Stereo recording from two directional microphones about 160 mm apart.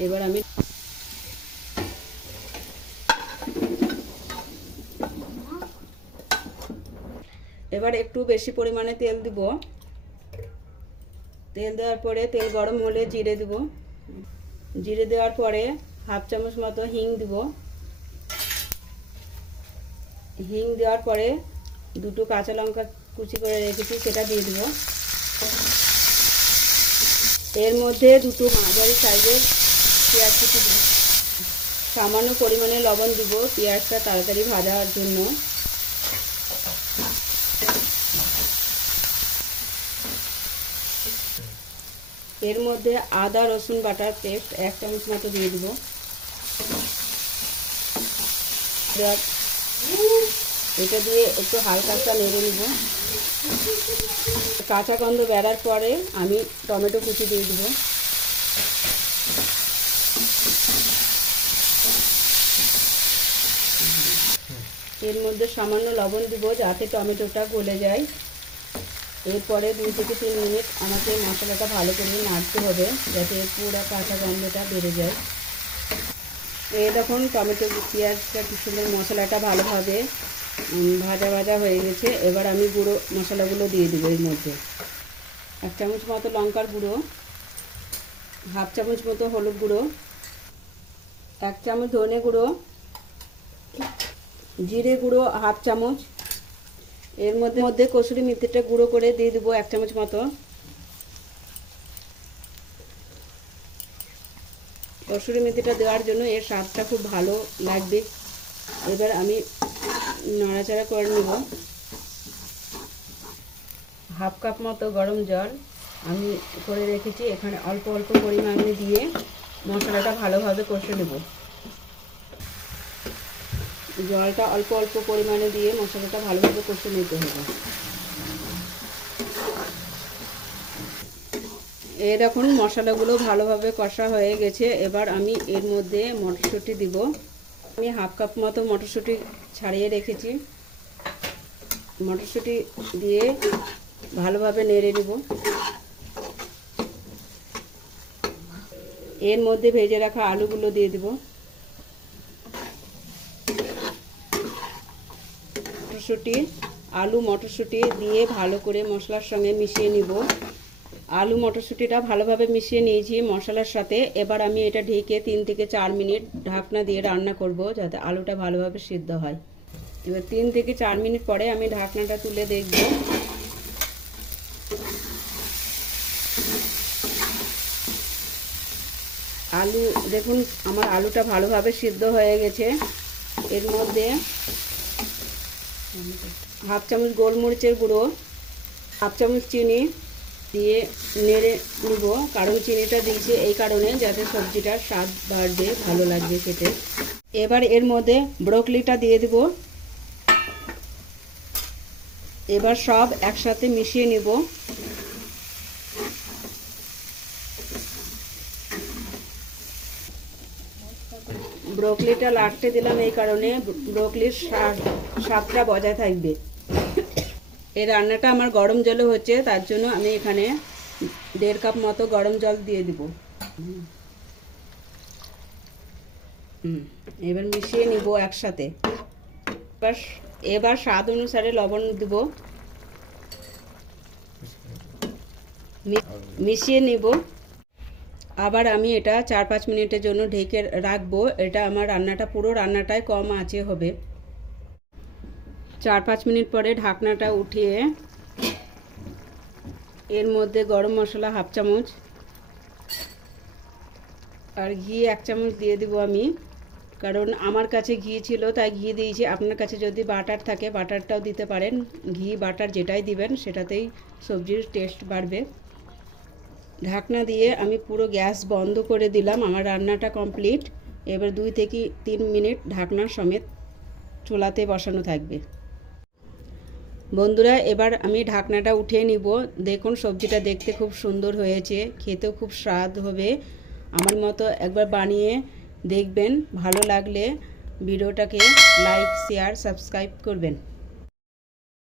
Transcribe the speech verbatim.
এবার আমি এবার একটু বেশি পরিমাণে তেল দিব। তেল দেওয়ার পরে তেল গরম হলে জিরে দেব। জিরে দেওয়ার পরে হাফ চামচ মতো হিং দিব। হিং দেওয়ার পরে দুটো কাঁচা লঙ্কা কুচি করে রেখেছি সেটা দিয়ে দেব। এর মধ্যে দুটো মাঝারি সাইজের পেঁয়াজ কুচি দেব। সামান্য পরিমাণে লবণ দিব পেঁয়াজটা তাড়াতাড়ি ভাজার জন্য। এর মধ্যে আদা রসুন বাটার পেস্ট এক চামচ মতো দিয়ে দেব। এটা দিয়ে একটু হালকা হালকা নেড়ে নেব। কাঁচা গন্ধ বেরার পরে আমি টমেটো কুচি দিয়ে দেব। এর মধ্যে সামান্য লবণ দিব যাতে টমেটোটা গলে যায়। এরপরে দুই থেকে তিন মিনিট আমাকে মশলাটা ভালো করে নাড়তে হবে যাতে পুরো কাঁচা গন্ধটা বেড়ে যায়। এই দেখুন টমেটো পেঁয়াজটা কি সুন্দর মশলাটা ভালোভাবে ভাজা ভাজা হয়ে গেছে। এবার আমি গুঁড়ো মশলাগুলো দিয়ে দেবো। এর মধ্যে এক চামচ মতো লঙ্কার গুঁড়ো, হাফ চামচ মতো হলুদ গুঁড়ো, এক চামচ ধনে গুঁড়ো, জিরে গুঁড়ো হাফ চামচ। এর মধ্যে মধ্যে কসুরি মেথিটা গুঁড়ো করে দিয়ে দেবো এক চামচ মতো। কসুরি মেথিটা দেওয়ার জন্য এর স্বাদটা খুব ভালো লাগবে। এবার আমি নাড়াচাড়া করে নেব। হাফ কাপ মতো গরম জল আমি করে রেখেছি, এখানে অল্প অল্প পরিমাণে দিয়ে মশলাটা ভালোভাবে কষে নেব। জলটা অল্প অল্প পরিমাণে দিয়ে মশলাটা ভালোভাবে কষে নিতে হবে। এই দেখুন মশলাগুলো ভালোভাবে কষা হয়ে গেছে। এবার আমি এর মধ্যে মটরশুঁটি দিব। আমি হাফ কাপ মতো মটরশুঁটি ছাড়িয়ে রেখেছি। মটরশুঁটি দিয়ে ভালোভাবে নেড়ে নেব। এর মধ্যে ভেজে রাখা আলুগুলো দিয়ে দেব। মটরশুঁটি আলু মটরশুঁটি দিয়ে ভালো করে মশলার সঙ্গে মিশিয়ে নিব। আলু মটরশুঁটিটা ভালোভাবে মিশিয়ে নিয়েছি মশলার সাথে। এবার আমি এটা ঢেকে তিন থেকে চার মিনিট ঢাকনা দিয়ে রান্না করব যাতে আলুটা ভালোভাবে সিদ্ধ হয়। এবার তিন থেকে চার মিনিট পরে আমি ঢাকনাটা তুলে দেখব। আলু দেখুন আমার আলুটা ভালোভাবে সিদ্ধ হয়ে গেছে। এর মধ্যে হাফ চামচ গোলমরিচের গুঁড়ো, হাফ চামচ চিনি দিয়ে নেড়ে নিব। কারণ চিনিটা দিয়েছি এই কারণে যাতে সবজিটার স্বাদ বাড়বে, ভালো লাগবে খেতে। এবার এর মধ্যে ব্রোকলিটা দিয়ে দেব। এবার সব একসাথে মিশিয়ে নিব। ব্রোকলিটা লাটতে দিলাম এই কারণে ব্রোকলির স্বাদটা বজায় থাকবে। এই রান্নাটা আমার গরম জলে হচ্ছে, তার জন্য আমি এখানে দেড় কাপ মতো গরম জল দিয়ে দিব। হুম এবার মিশিয়ে নিব একসাথে। এবার এবার স্বাদ অনুসারে লবণ দেব, মিশিয়ে নিব। আবার আমি এটা চার পাঁচ মিনিটের জন্য ঢেকে রাখবো। এটা আমার রান্নাটা পুরো রান্নাটাই কম আঁচে হবে। চার পাঁচ মিনিট পরে ঢাকনাটা উঠিয়ে এর মধ্যে গরম মশলা হাফ চামচ আর ঘি এক চামচ দিয়ে দেবো আমি। কারণ আমার কাছে ঘি ছিল তাই ঘি দিয়েছি। আপনার কাছে যদি বাটার থাকে বাটারটাও দিতে পারেন। ঘি বাটার যেটাই দিবেন সেটাতেই সবজির টেস্ট বাড়বে। ঢাকনা দিয়ে আমি পুরো গ্যাস বন্ধ করে দিলাম। আমার রান্নাটা কমপ্লিট। এবার দুই থেকে তিন মিনিট ঢাকনা সমেত চুলাতে বসানো থাকবে। বন্ধুরা এবার আমি ঢাকনাটা উঠিয়ে নিব। দেখুন সবজিটা দেখতে খুব সুন্দর হয়েছে, খেতেও খুব স্বাদ হবে। আমার মতো একবার বানিয়ে দেখবেন। ভালো লাগলে ভিডিওটাকে লাইক শেয়ার সাবস্ক্রাইব করবেন।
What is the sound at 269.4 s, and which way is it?
Speech, 50° right (ahead or behind).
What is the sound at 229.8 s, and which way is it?
Speech, 55° right (ahead or behind).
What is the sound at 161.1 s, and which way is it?
Speech, 45° right (ahead or behind).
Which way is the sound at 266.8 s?
55° right (ahead or behind).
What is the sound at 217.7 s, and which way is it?
Speech, 75° right (ahead or behind).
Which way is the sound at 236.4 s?
50° right (ahead or behind).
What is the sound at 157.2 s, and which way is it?
Speech, 40° right (ahead or behind).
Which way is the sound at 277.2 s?
50° right (ahead or behind).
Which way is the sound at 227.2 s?
55° right (ahead or behind).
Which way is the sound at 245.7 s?
60° right (ahead or behind).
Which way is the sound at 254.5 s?
55° right (ahead or behind).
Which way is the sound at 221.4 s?
70° right (ahead or behind).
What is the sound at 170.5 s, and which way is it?
Speech, 50° right (ahead or behind).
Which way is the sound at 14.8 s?
45° right (ahead or behind).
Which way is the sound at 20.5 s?
45° right (ahead or behind).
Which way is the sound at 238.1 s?
60° right (ahead or behind).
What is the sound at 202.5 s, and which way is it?
Speech, 45° right (ahead or behind).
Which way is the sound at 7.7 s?
50° right (ahead or behind).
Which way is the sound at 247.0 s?
65° right (ahead or behind).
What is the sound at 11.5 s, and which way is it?
A woman's voice, 50° right (ahead or behind).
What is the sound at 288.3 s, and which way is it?
Bell, centre (ahead or behind).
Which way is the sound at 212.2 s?
55° right (ahead or behind).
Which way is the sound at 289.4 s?
50° right (ahead or behind).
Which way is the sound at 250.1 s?
70° right (ahead or behind).